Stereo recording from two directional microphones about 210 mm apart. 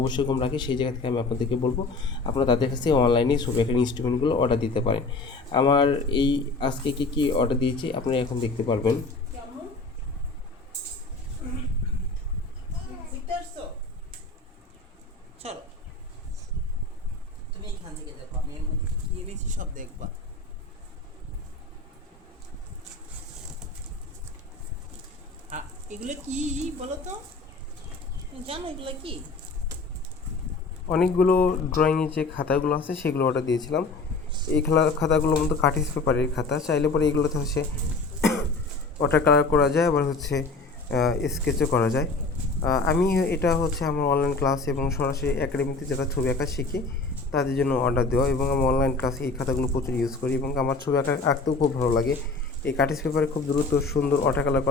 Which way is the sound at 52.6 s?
55° left (ahead or behind).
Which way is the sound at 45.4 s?
5° left (ahead or behind).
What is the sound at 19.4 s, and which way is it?
Speech, 40° right (ahead or behind).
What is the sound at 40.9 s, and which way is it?
A man's voice, centre (ahead or behind).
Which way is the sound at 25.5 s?
35° right (ahead or behind).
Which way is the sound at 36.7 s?
55° left (ahead or behind).